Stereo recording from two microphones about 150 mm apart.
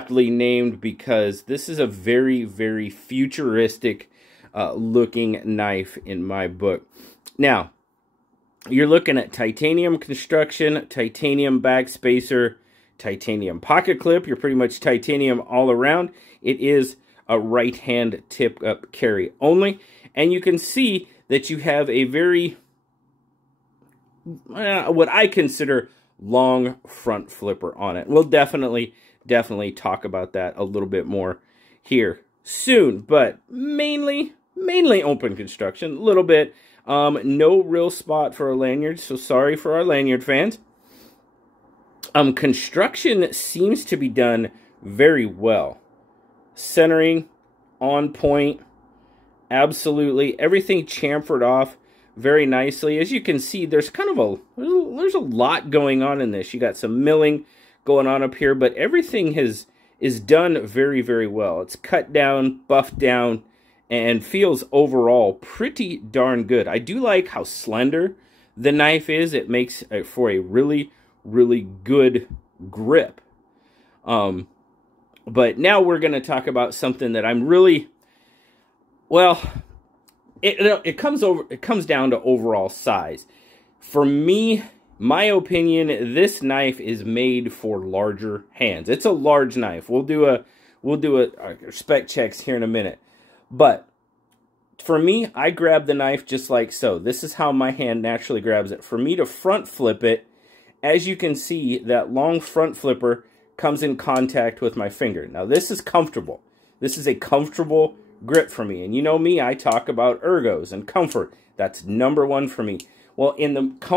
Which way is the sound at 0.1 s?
5° right (ahead or behind).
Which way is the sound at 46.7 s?
10° left (ahead or behind).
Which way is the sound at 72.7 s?
20° left (ahead or behind).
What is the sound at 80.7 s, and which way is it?
Speech, 10° right (ahead or behind).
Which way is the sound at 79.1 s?
10° left (ahead or behind).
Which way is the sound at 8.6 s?
10° left (ahead or behind).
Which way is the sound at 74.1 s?
Centre (ahead or behind).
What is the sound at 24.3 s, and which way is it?
Speech, 10° left (ahead or behind).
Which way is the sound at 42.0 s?
10° left (ahead or behind).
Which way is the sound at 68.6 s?
Centre (ahead or behind).